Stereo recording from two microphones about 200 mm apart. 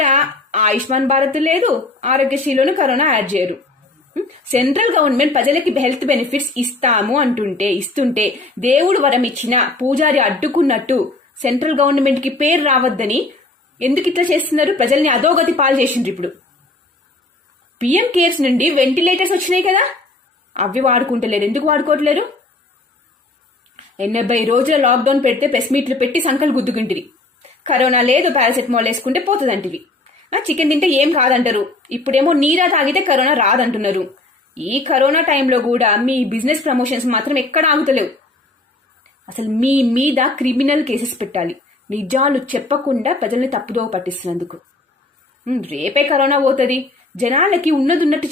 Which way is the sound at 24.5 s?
40° right (ahead or behind).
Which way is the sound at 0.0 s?
40° right (ahead or behind).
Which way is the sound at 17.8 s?
35° right (ahead or behind).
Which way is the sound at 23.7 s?
35° right (ahead or behind).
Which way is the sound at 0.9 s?
35° right (ahead or behind).